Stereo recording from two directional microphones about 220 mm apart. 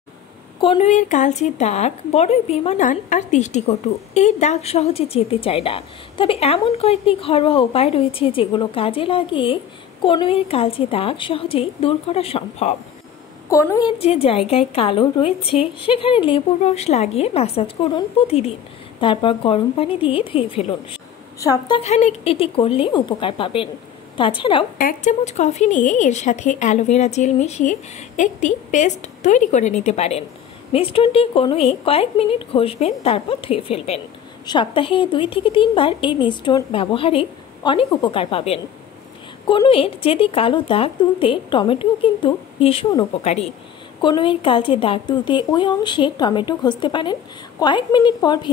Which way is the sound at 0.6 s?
25° left (ahead or behind).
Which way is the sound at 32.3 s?
25° left (ahead or behind).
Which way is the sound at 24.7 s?
35° left (ahead or behind).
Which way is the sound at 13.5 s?
15° left (ahead or behind).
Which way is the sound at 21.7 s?
30° left (ahead or behind).